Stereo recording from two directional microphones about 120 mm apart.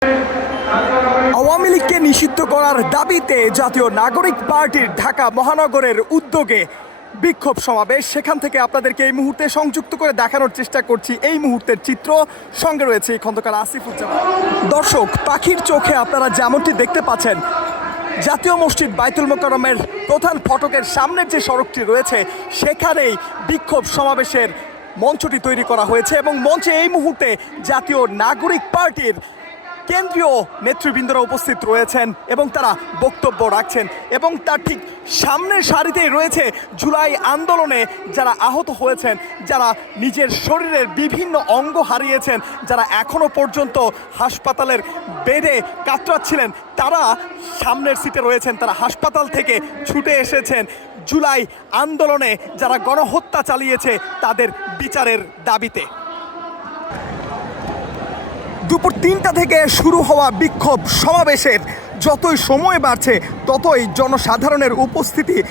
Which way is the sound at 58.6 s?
30° left (ahead or behind).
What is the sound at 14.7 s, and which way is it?
Speech, 60° left (ahead or behind).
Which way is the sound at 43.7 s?
55° left (ahead or behind).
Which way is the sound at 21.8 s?
45° left (ahead or behind).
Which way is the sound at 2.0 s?
50° left (ahead or behind).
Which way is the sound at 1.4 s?
55° left (ahead or behind).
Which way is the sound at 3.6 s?
35° left (ahead or behind).